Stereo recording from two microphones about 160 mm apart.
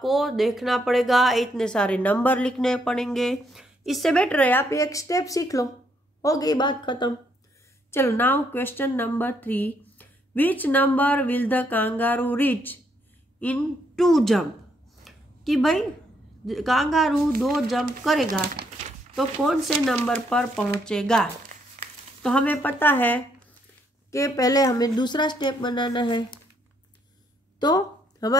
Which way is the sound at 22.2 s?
5° left (ahead or behind).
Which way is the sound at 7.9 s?
15° left (ahead or behind).